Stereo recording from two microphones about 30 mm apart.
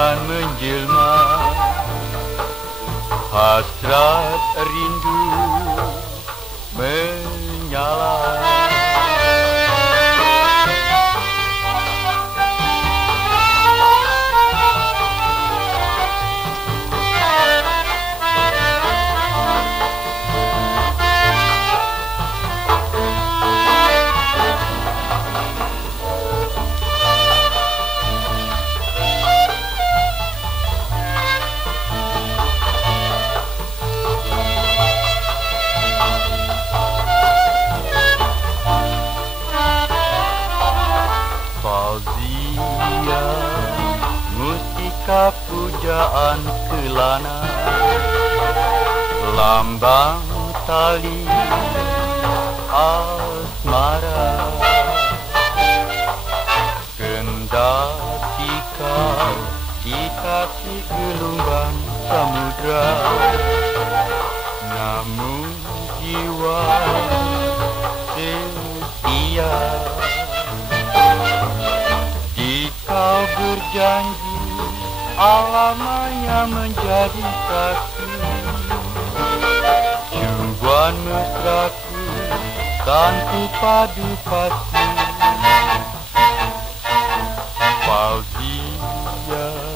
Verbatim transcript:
menjelma, hasrat rindu menyala. Mustika pujaan kelana, lambang tali asmara. Kendati kau di kaki gelombang samudra, namun jiwa setia. Kau berjanji alamanya menjadi saksi, sungguhan mesraku tanpa padu pasti. Fauzia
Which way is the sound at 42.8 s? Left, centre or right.
Left.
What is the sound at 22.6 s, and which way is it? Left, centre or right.
Music, centre.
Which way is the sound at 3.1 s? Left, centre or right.
Centre.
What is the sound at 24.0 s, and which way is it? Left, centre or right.
Music, centre.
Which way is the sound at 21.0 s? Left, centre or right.
Centre.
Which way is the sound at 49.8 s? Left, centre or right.
Centre.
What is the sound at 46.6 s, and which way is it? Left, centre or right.
Music, centre.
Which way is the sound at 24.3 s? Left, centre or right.
Centre.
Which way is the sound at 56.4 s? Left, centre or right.
Centre.